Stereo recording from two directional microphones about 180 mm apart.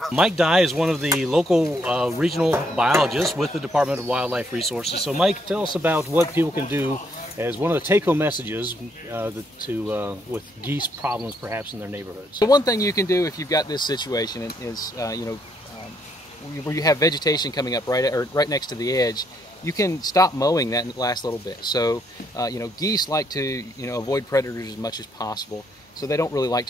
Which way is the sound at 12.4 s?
20° left (ahead or behind).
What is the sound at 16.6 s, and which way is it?
Speech, 20° left (ahead or behind).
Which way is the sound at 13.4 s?
20° left (ahead or behind).